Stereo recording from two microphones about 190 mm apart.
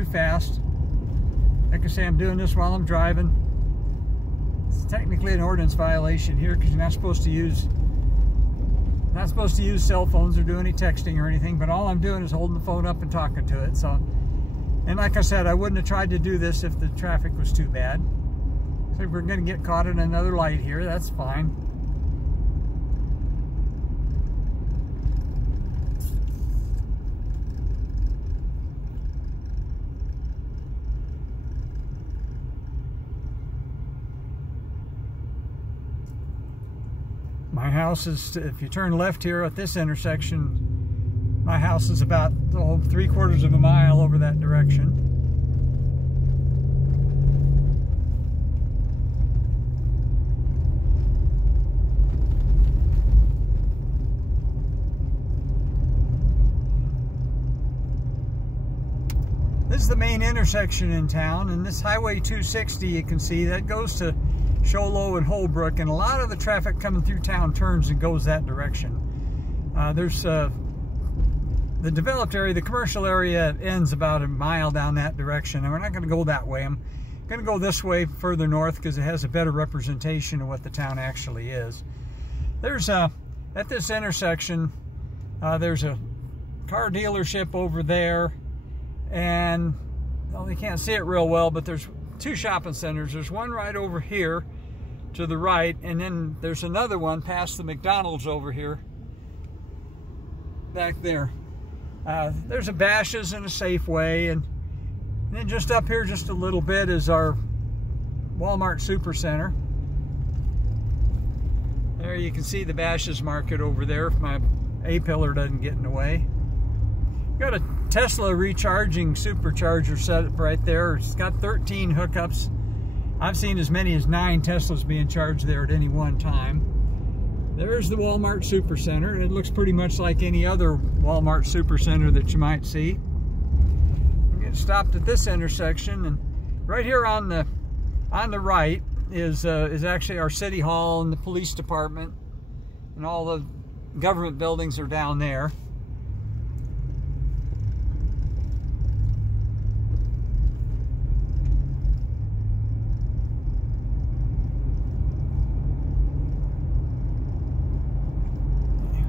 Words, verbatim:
fast. Like I say, I'm doing this while I'm driving. It's technically an ordinance violation here because you're not supposed to use not supposed to use cell phones or do any texting or anything, but all I'm doing is holding the phone up and talking to it. So, and like I said, I wouldn't have tried to do this if the traffic was too bad. So we're going to get caught in another light here. That's fine. My house is, if you turn left here at this intersection, my house is about oh, three quarters of a mile over that direction. This is the main intersection in town, and this Highway two sixty, you can see, that goes to Show Low and Holbrook, and a lot of the traffic coming through town turns and goes that direction. Uh, there's uh, the developed area, the commercial area ends about a mile down that direction, and we're not going to go that way. I'm going to go this way further north because it has a better representation of what the town actually is. There's a, at this intersection, uh, there's a car dealership over there, and well, you can't see it real well, but there's two shopping centers. There's one right over here to the right, and then there's another one past the McDonald's over here back there. Uh, there's a Bash's and a Safeway, and, and then just up here just a little bit is our Walmart Supercenter. There you can see the Bash's Market over there if my A-pillar doesn't get in the way. Got a Tesla recharging supercharger set up right there. It's got thirteen hookups. I've seen as many as nine Teslas being charged there at any one time. There's the Walmart Supercenter. It looks pretty much like any other Walmart Supercenter that you might see. We get stopped at this intersection, and right here on the on the right is uh, is actually our city hall and the police department, and all the government buildings are down there.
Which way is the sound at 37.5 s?
10° left (ahead or behind).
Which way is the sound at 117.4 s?
5° right (ahead or behind).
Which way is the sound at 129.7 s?
50° left (ahead or behind).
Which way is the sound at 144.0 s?
20° right (ahead or behind).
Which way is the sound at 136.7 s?
5° left (ahead or behind).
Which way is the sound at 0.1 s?
15° left (ahead or behind).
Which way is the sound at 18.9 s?
15° left (ahead or behind).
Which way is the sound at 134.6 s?
10° left (ahead or behind).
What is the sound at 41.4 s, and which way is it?
Speech, 10° left (ahead or behind).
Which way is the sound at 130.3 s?
25° left (ahead or behind).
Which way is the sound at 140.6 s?
15° right (ahead or behind).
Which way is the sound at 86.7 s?
35° left (ahead or behind).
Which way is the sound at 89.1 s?
15° left (ahead or behind).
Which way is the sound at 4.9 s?
15° left (ahead or behind).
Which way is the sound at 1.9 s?
10° left (ahead or behind).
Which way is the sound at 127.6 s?
45° left (ahead or behind).